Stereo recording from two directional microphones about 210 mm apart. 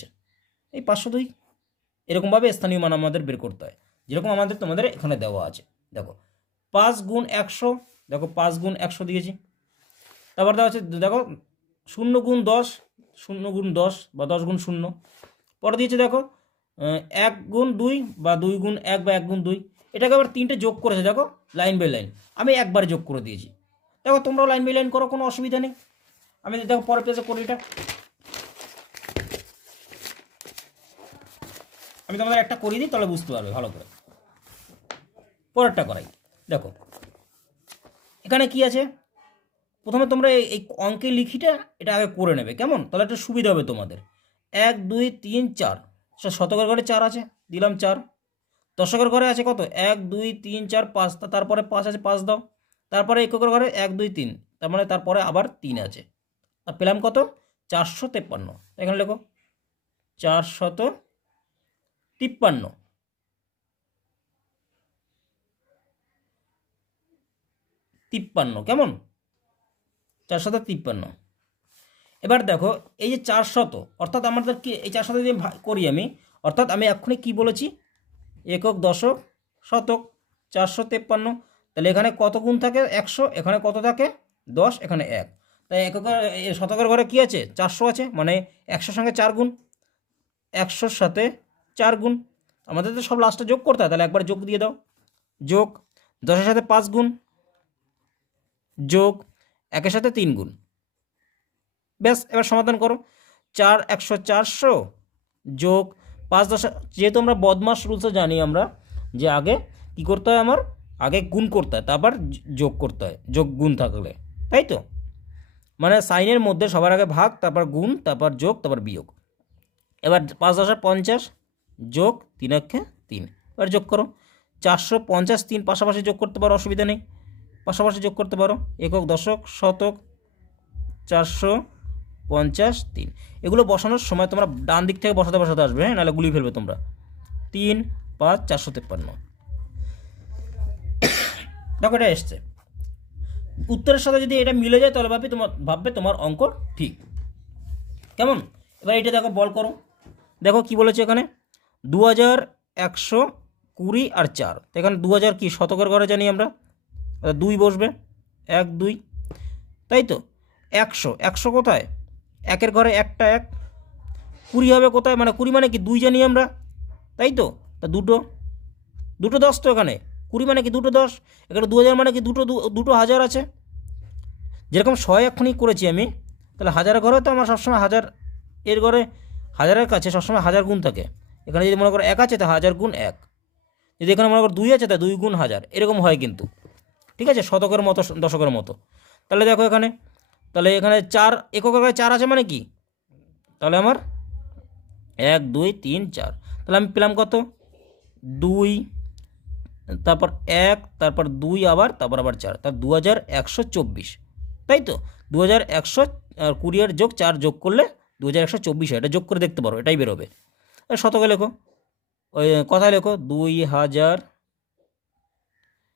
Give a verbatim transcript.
এই পাঁচশো দুই। এরকমভাবে স্থানীয় মান আমাদের বের করতে হয়, যেরকম আমাদের তোমাদের এখানে দেওয়া আছে। দেখো পাঁচ গুণ একশো, দেখো পাঁচ গুণ একশো দিয়েছি। তারপর দেওয়া আছে দেখো শূন্য গুণ দশ, শূন্য গুণ দশ বা দশ গুণ শূন্য। পরে দিয়েছে দেখো এক গুণ দুই বা দুই গুণ এক বা এক গুণ দুই। এটাকে আবার তিনটে যোগ করেছে দেখো লাইন বাই লাইন, আমি একবার যোগ করে দিয়েছি। দেখো তোমরাও লাইন বাই লাইন করো, কোনো অসুবিধা নেই। আমি দেখো পরের পেজে করি এটা। আমি তোমাদের একটা করিয়ে দিই, তাহলে বুঝতে পারবে ভালো করে। পরেরটা করাই। দেখো এখানে কি আছে, প্রথমে তোমরা এই অঙ্কের লিখিটা এটা আগে করে নেবে, কেমন? তাহলে একটা সুবিধা হবে তোমাদের। এক দুই তিন চার, শতকের ঘরে চার আছে, দিলাম চার। দশকের ঘরে আছে কত? এক দুই তিন চার পাঁচ, তারপরে পাঁচ আছে, পাঁচ দাও। তারপরে এককের ঘরে এক দুই তিন, তার মানে তারপরে আবার তিন আছে। আর পেলাম কত? চারশো তেপ্পান্ন। এখানে লেখো চারশত তিপ্পান্ন। তিপ্পান্ন কেমন? চারশত তিপ্পান্ন। এবার দেখো এই যে চারশত, অর্থাৎ আমাদের কি এই চারশত যদি করি আমি, অর্থাৎ আমি এক্ষুনি কি বলেছি, একক দশক শতক চারশো তেপ্পান্ন। তাহলে এখানে কত গুণ থাকে? একশো, এখানে কত থাকে? দশ, এখানে এক। তাই একক শতকের ঘরে কি আছে? চারশো আছে, মানে একশোর সঙ্গে চার গুণ, একশোর সাথে চার গুণ। আমাদের তো সব লাস্টে যোগ করতে হয়, তাহলে একবার যোগ দিয়ে দাও। যোগ দশের সাথে পাঁচ গুণ, যোগ একের সাথে তিন গুণ। ব্যাস, এবার সমাধান করো। চার একশো চারশো যোগ পাঁচ দশ, যেহেতু আমরা বদমাস রুলসে জানি আমরা যে আগে কি করতে হয়, আমার আগে গুণ করতে হয়, তারপর যোগ করতে হয়, যোগ গুণ থাকলে, তাই তো? মানে সাইনের মধ্যে সবার আগে ভাগ, তারপর গুণ, তারপর যোগ, তারপর বিয়োগ। এবার পাঁচ দশে পঞ্চাশ যোগ তিন একে তিন, এবার যোগ করো। চারশো পঞ্চাশ তিন পাশাপাশি যোগ করতে পারো, অসুবিধা নেই, পাশাপাশি যোগ করতে পারো। একক দশক শতক চারশো পঞ্চাশ তিন। এগুলো বসানোর সময় তোমরা ডান দিক থেকে বসাতে বসাতে আসবে, হ্যাঁ, নাহলে গুলিয়ে ফেলবে তোমরা। তিন পাঁচ চারশো তেপ্পান্ন। দেখো এটা এসছে। উত্তরের সাথে যদি এটা মিলে যায় তাহলে ভাববে তোমার ভাববে তোমার অঙ্ক ঠিক, কেমন? এবার এটা দেখো বল করো। দেখো কি বলেছে এখানে, দু হাজার একশো কুড়ি আর চার। এখানে দু হাজার কি শতকের ঘরে জানি আমরা, দুই বসবে, এক দুই, তাই তো? একশো, একশো কোথায়? একের ঘরে একটা এক। কুড়ি হবে কোথায়? মানে কুড়ি মানে কি দুই জানি আমরা, তাই তো? তা দুটো, দুটো দশ তো এখানে। কুড়ি মানে কি দুটো দশ, এখানে দু হাজার মানে কি দুটো দুটো হাজার আছে। যেরকম ছয় এক্ষুনি করেছি আমি, তাহলে হাজারের ঘরে তো আমার সবসময় হাজার, এর ঘরে হাজারের কাছে সবসময় হাজার গুণ থাকে। এখানে যদি মনে করো এক আছে তা হাজার গুণ এক, যদি এখানে মনে করো দুই আছে তা দুই গুণ হাজার, এরকম হয় কিন্তু, ঠিক আছে? শতকের মতো দশকের মতো। তাহলে দেখো এখানে, তাহলে এখানে চার এককের ঘরে চার আছে মানে কি, তাহলে আমার এক দুই তিন চার, তাহলে আমি পেলাম কত? দুই, তারপর এক, তারপর দুই, আবার তারপর আবার চার, তার দু হাজার একশো চব্বিশ, তাই তো? দু হাজার একশো কুড়ি আর যোগ চার যোগ করলে দু হাজার একশো চব্বিশ হয়, এটা যোগ করে দেখতে পারো, এটাই বেরোবে। শতকে লেখো, ওই কথায় লেখো দুই হাজার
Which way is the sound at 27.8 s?
30° left (ahead or behind).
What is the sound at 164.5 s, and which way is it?
Speech, 50° left (ahead or behind).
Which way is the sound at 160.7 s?
50° left (ahead or behind).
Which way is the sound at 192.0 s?
50° left (ahead or behind).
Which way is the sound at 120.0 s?
45° left (ahead or behind).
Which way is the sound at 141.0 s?
30° left (ahead or behind).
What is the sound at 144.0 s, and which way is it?
A man's voice, 35° left (ahead or behind).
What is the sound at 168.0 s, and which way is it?
Speech, 50° left (ahead or behind).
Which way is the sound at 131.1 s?
45° left (ahead or behind).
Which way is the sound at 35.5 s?
25° left (ahead or behind).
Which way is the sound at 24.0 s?
35° left (ahead or behind).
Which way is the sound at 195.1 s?
50° left (ahead or behind).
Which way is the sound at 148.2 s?
25° left (ahead or behind).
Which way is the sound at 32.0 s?
30° left (ahead or behind).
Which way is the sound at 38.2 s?
35° left (ahead or behind).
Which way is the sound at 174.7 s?
45° left (ahead or behind).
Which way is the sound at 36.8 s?
15° left (ahead or behind).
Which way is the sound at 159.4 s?
50° left (ahead or behind).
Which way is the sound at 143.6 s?
40° left (ahead or behind).